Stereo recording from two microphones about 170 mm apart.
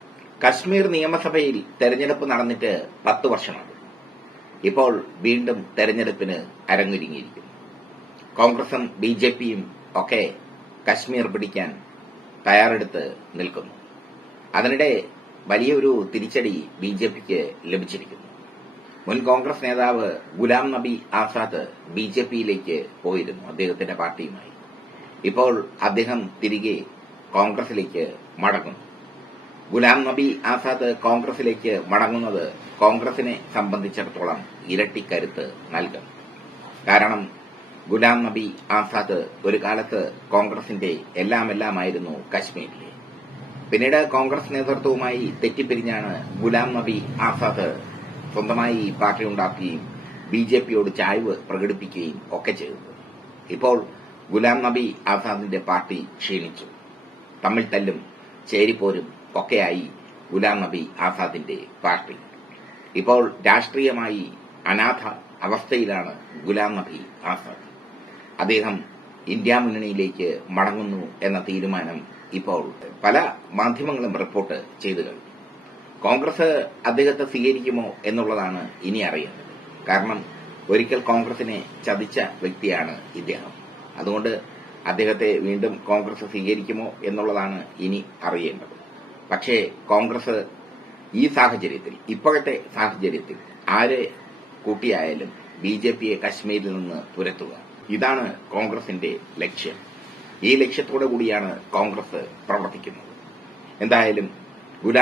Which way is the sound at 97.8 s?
5° right (ahead or behind).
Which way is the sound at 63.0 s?
5° right (ahead or behind).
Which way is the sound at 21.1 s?
5° right (ahead or behind).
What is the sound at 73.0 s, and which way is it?
Speech, 5° right (ahead or behind).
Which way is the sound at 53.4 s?
Centre (ahead or behind).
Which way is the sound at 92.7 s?
5° right (ahead or behind).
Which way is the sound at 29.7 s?
5° right (ahead or behind).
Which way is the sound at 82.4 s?
5° right (ahead or behind).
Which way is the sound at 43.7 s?
5° right (ahead or behind).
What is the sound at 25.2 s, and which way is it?
A man's voice, 5° right (ahead or behind).